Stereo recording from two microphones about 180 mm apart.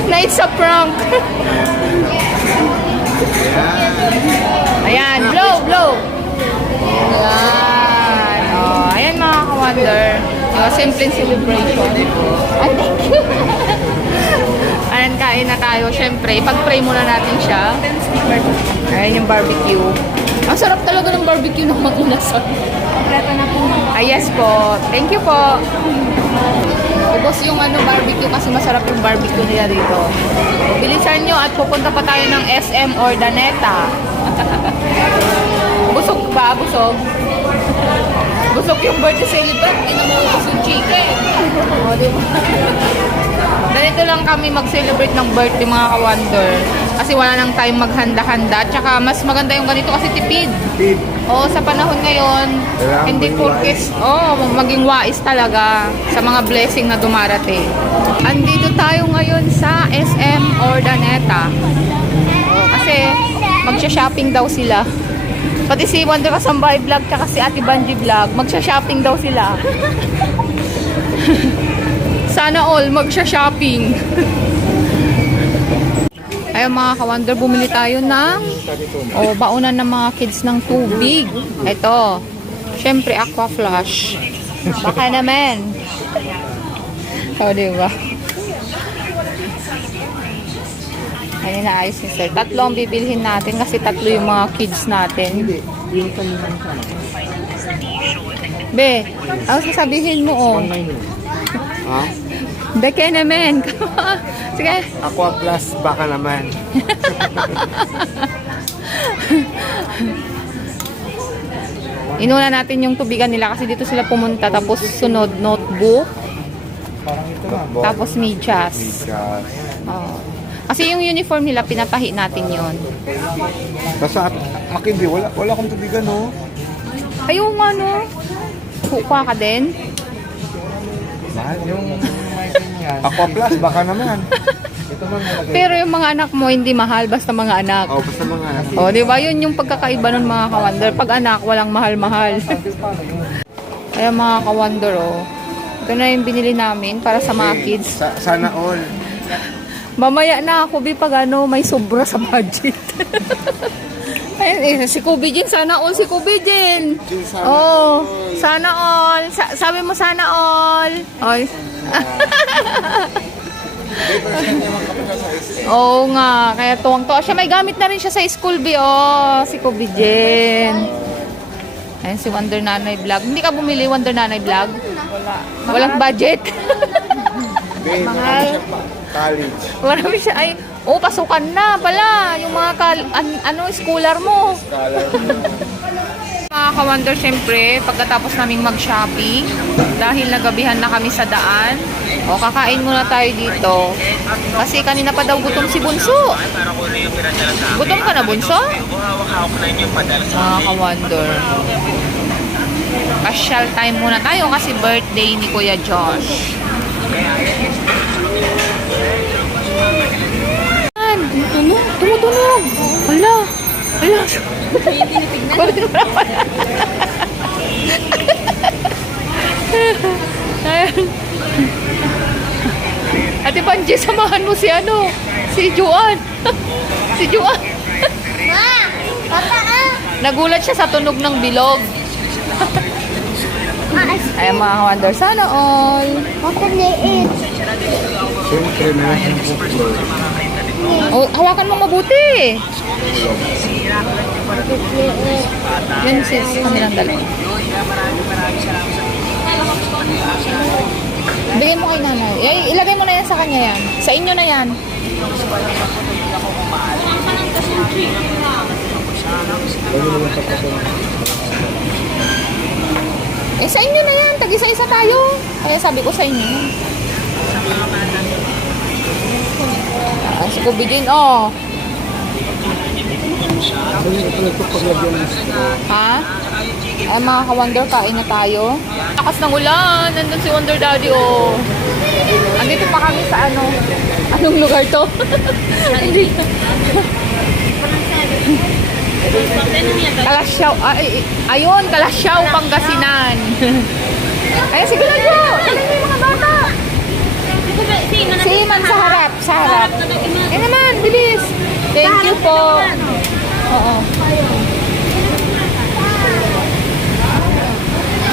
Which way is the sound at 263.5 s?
20° left (ahead or behind).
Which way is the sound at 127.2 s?
10° left (ahead or behind).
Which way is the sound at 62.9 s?
Centre (ahead or behind).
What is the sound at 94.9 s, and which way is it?
A woman's voice, 10° left (ahead or behind).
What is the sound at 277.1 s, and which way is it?
Speech, 25° left (ahead or behind).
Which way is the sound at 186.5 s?
10° right (ahead or behind).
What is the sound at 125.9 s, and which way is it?
Speech, 15° left (ahead or behind).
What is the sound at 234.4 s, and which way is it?
Speech, 10° left (ahead or behind).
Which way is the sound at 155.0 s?
35° left (ahead or behind).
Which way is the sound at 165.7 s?
Centre (ahead or behind).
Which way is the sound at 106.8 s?
Centre (ahead or behind).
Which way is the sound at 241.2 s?
25° left (ahead or behind).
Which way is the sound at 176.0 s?
5° right (ahead or behind).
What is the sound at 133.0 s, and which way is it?
Speech, 10° left (ahead or behind).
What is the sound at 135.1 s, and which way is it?
A man's voice, 5° left (ahead or behind).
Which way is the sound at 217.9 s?
15° left (ahead or behind).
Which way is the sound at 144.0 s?
10° left (ahead or behind).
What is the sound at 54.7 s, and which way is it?
A woman's voice, centre (ahead or behind).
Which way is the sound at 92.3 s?
5° left (ahead or behind).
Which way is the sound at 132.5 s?
5° left (ahead or behind).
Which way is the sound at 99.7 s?
20° left (ahead or behind).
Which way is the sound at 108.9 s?
10° left (ahead or behind).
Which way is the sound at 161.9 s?
5° left (ahead or behind).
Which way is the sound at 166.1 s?
5° right (ahead or behind).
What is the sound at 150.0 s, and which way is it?
Speech, 10° left (ahead or behind).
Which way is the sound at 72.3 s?
5° left (ahead or behind).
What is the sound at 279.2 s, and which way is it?
Speech, centre (ahead or behind).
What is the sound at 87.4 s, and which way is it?
Speech, 30° left (ahead or behind).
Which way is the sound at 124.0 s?
15° left (ahead or behind).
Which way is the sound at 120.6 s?
5° left (ahead or behind).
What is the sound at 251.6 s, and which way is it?
Speech, 25° left (ahead or behind).